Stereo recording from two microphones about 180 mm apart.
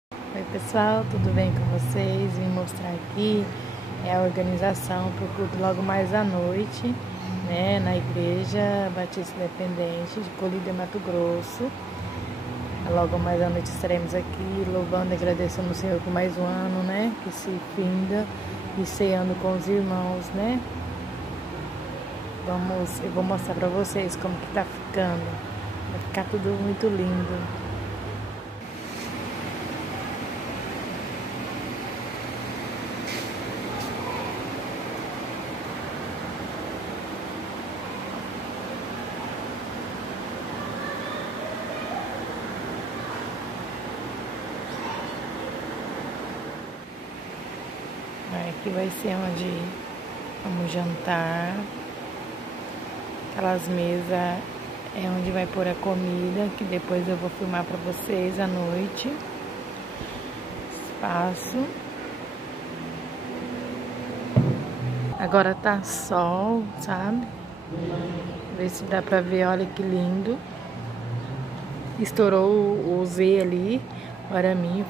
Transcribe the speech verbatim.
Oi pessoal, tudo bem com vocês? Vim mostrar aqui é a organização para o culto logo mais à noite, né, na Igreja Batista Independente de Colíder, Mato Grosso. Logo mais à noite estaremos aqui louvando e agradecendo ao Senhor por mais um ano, né, que se finda, e ceando com os irmãos, né. Vamos, eu vou mostrar para vocês como que tá ficando. Vai ficar tudo muito lindo. Aqui vai ser onde vamos jantar. Aquelas mesas é onde vai pôr a comida, que depois eu vou filmar para vocês à noite. Espaço. Agora tá sol, sabe? Ver se dá pra ver, olha que lindo. Estourou o Z ali, o araminho.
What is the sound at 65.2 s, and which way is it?
A woman's voice, 10° right (ahead or behind).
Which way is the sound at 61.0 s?
10° left (ahead or behind).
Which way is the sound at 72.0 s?
Centre (ahead or behind).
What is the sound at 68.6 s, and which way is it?
A woman's voice, 5° right (ahead or behind).